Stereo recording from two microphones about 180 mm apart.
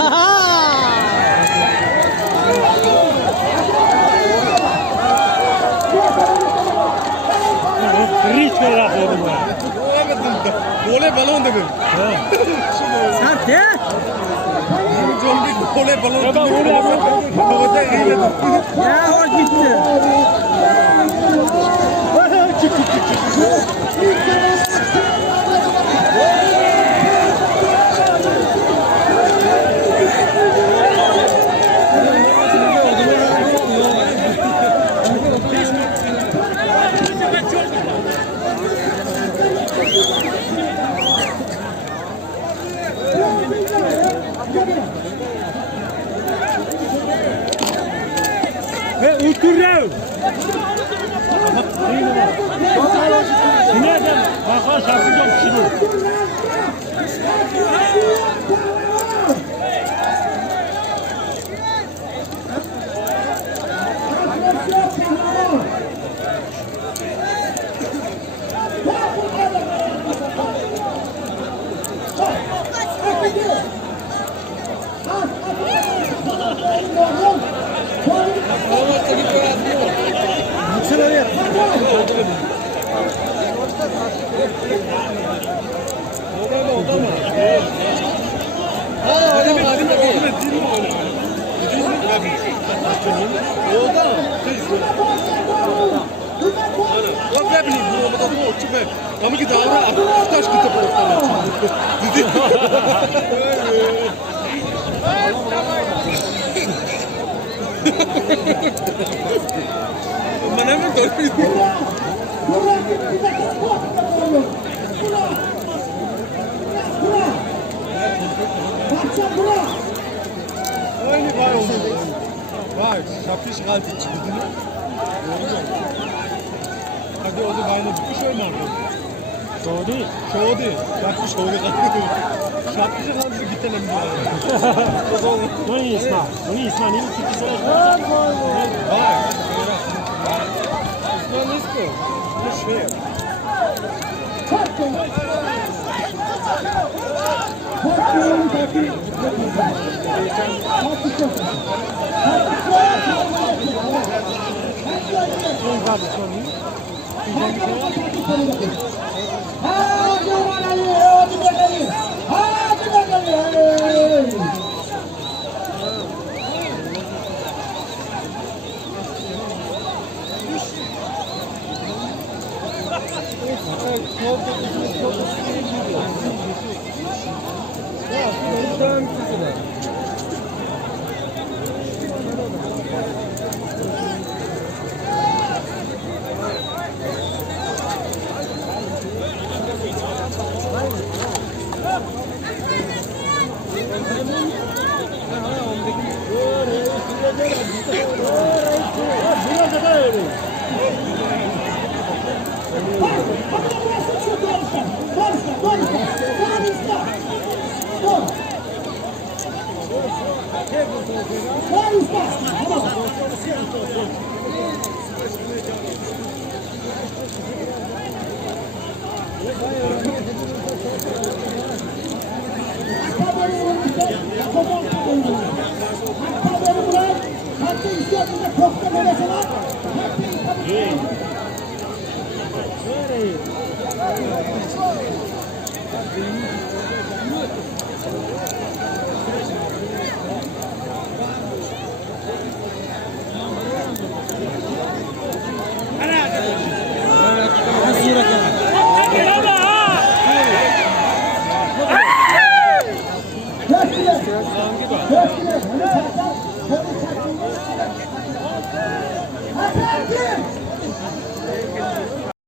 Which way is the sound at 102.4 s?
35° right (ahead or behind).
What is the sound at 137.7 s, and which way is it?
Speech, 45° left (ahead or behind).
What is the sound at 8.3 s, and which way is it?
Run, 40° right (ahead or behind).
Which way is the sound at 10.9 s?
60° right (ahead or behind).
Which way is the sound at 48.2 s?
50° right (ahead or behind).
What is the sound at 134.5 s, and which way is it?
Speech, 35° right (ahead or behind).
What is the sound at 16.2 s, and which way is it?
Speech, 45° right (ahead or behind).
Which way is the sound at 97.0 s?
60° right (ahead or behind).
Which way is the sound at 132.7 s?
55° right (ahead or behind).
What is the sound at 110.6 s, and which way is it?
A man's voice, 65° right (ahead or behind).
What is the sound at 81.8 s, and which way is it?
Speech, 60° right (ahead or behind).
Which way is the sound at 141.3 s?
50° right (ahead or behind).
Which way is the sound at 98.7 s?
60° right (ahead or behind).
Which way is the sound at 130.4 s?
55° right (ahead or behind).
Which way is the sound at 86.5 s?
50° right (ahead or behind).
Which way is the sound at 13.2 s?
90° left.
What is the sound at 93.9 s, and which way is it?
Speech, 60° right (ahead or behind).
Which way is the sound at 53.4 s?
65° right (ahead or behind).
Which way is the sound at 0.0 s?
25° left (ahead or behind).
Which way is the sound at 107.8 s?
70° right (ahead or behind).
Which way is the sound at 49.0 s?
80° right.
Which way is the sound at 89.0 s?
45° right (ahead or behind).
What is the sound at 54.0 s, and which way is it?
Speech, 45° right (ahead or behind).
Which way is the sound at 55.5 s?
80° right.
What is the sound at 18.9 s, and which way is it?
Speech, 90° left.